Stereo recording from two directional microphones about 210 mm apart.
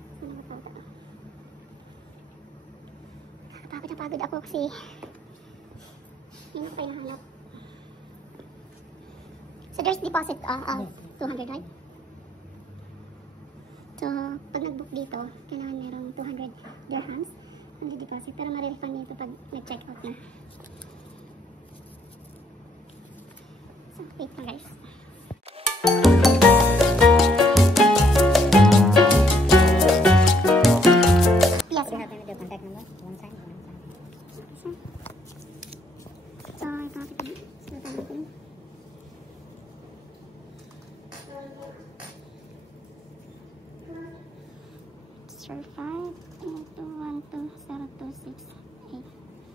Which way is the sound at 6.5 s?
20° right (ahead or behind).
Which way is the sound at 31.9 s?
Centre (ahead or behind).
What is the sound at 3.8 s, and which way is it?
Speech, 5° left (ahead or behind).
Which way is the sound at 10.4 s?
20° left (ahead or behind).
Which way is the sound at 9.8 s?
5° left (ahead or behind).